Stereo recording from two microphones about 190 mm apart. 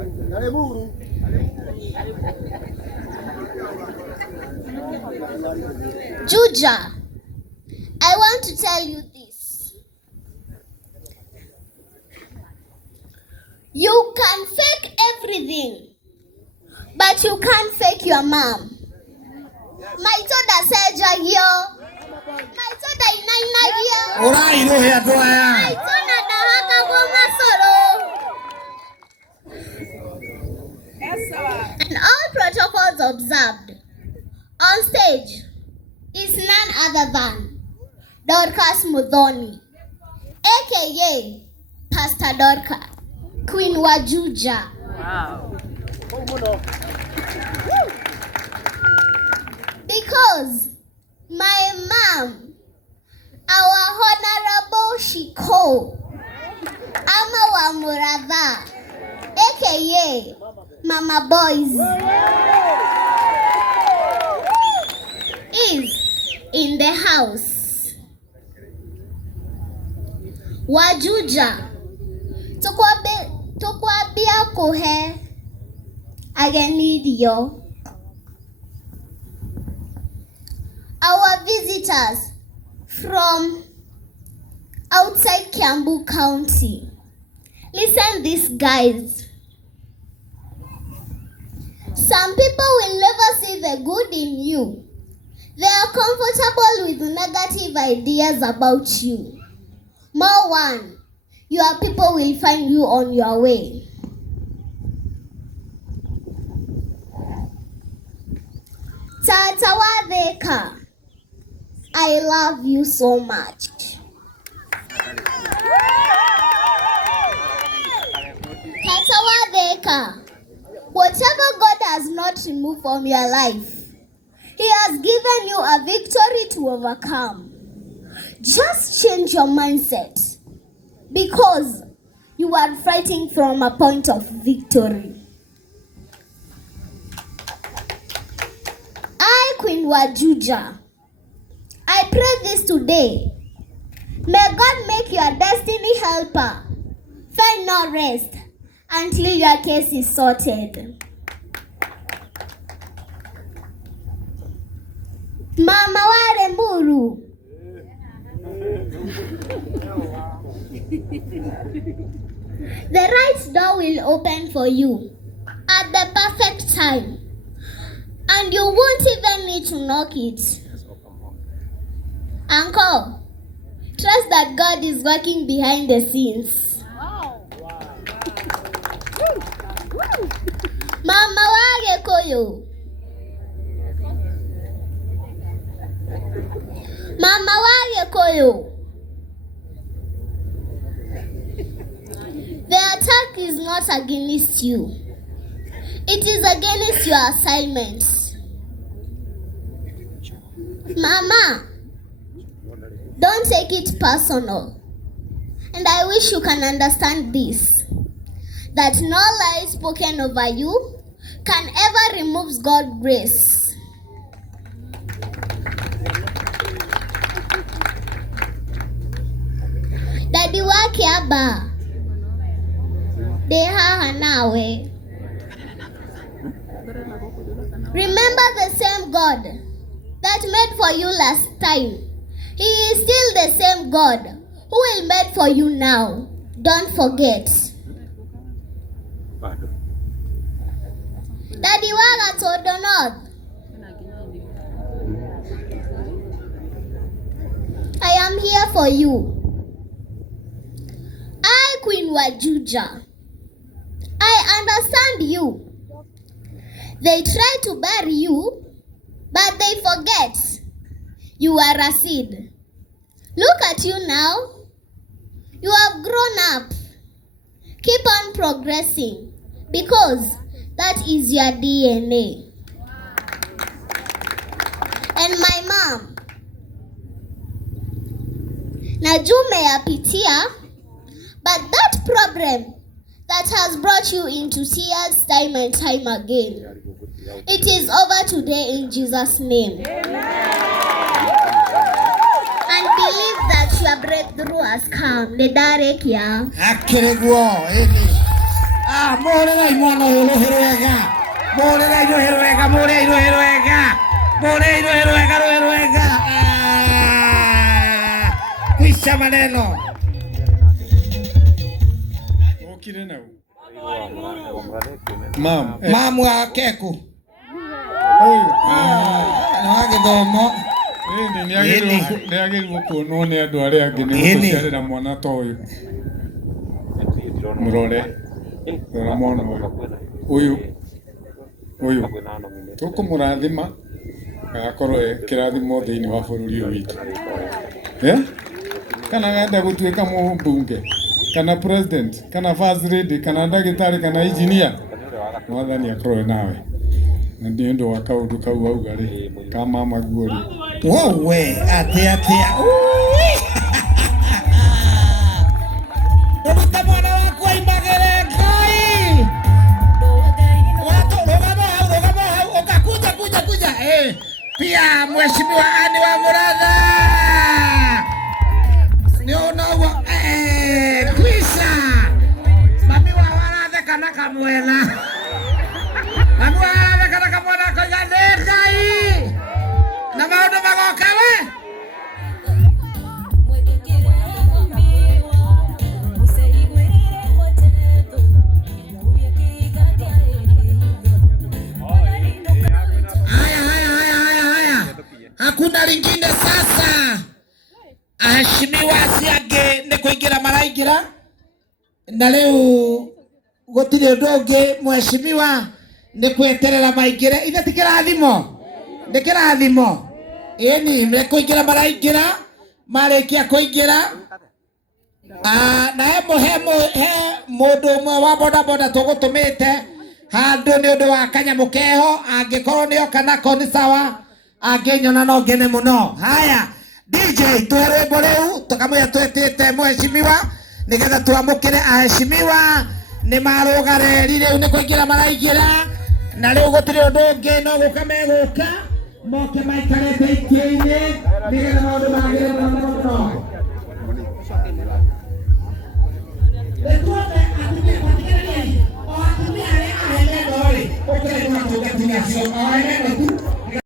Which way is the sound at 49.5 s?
60° left (ahead or behind).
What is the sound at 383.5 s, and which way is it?
Music, 25° right (ahead or behind).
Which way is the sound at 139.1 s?
15° right (ahead or behind).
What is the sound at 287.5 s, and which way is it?
A child's voice, 20° right (ahead or behind).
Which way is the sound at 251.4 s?
20° right (ahead or behind).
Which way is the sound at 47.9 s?
55° left (ahead or behind).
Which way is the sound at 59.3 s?
15° right (ahead or behind).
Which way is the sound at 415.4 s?
25° right (ahead or behind).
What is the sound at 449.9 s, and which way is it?
Music, 45° right (ahead or behind).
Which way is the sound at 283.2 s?
20° right (ahead or behind).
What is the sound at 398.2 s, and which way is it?
Music, 65° right (ahead or behind).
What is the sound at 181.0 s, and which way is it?
Child singing, 20° right (ahead or behind).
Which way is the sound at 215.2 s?
60° right (ahead or behind).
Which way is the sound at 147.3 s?
15° right (ahead or behind).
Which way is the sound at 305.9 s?
20° right (ahead or behind).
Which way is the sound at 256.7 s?
20° right (ahead or behind).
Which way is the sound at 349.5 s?
35° right (ahead or behind).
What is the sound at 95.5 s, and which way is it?
Child singing, 20° right (ahead or behind).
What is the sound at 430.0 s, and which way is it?
Speech, 20° right (ahead or behind).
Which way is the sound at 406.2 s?
25° right (ahead or behind).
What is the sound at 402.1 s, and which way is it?
A woman's voice, 30° right (ahead or behind).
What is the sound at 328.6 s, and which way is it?
Speech, 35° right (ahead or behind).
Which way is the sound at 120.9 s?
20° right (ahead or behind).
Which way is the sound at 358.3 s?
35° right (ahead or behind).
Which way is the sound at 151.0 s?
45° left (ahead or behind).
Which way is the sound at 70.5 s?
65° right (ahead or behind).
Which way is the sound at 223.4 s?
20° right (ahead or behind).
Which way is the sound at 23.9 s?
20° right (ahead or behind).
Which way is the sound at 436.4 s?
45° right (ahead or behind).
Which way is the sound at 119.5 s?
25° right (ahead or behind).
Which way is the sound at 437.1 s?
35° left (ahead or behind).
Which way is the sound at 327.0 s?
30° right (ahead or behind).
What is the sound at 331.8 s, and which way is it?
Speech, 30° right (ahead or behind).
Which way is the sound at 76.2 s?
15° right (ahead or behind).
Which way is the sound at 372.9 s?
65° right (ahead or behind).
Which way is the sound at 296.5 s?
35° right (ahead or behind).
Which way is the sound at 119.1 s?
25° right (ahead or behind).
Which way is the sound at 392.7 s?
65° right (ahead or behind).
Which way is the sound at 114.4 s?
45° left (ahead or behind).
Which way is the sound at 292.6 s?
65° right (ahead or behind).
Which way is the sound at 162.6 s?
65° right (ahead or behind).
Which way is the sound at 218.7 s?
60° left (ahead or behind).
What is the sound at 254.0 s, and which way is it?
A child's voice, 20° right (ahead or behind).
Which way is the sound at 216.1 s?
60° left (ahead or behind).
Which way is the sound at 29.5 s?
65° right (ahead or behind).